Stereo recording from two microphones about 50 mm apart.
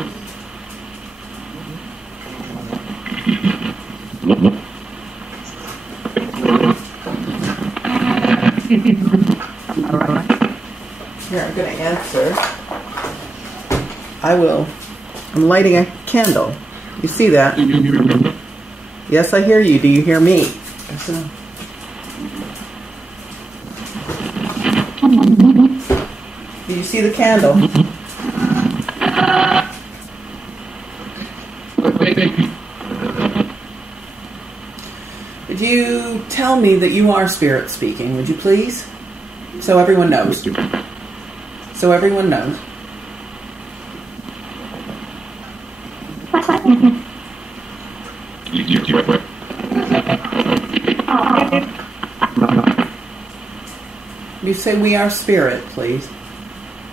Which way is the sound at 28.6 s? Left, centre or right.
Centre.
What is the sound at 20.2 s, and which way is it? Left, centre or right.
Speech, left.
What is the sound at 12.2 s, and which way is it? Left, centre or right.
Dishes, left.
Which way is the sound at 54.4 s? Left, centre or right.
Right.